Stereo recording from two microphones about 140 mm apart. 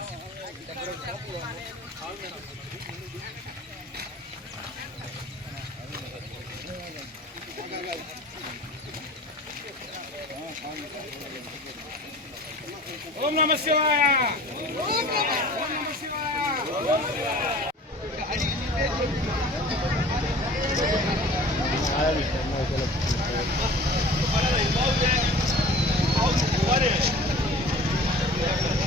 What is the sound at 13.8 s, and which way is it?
Speech, 90° right.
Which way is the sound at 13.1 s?
70° right (ahead or behind).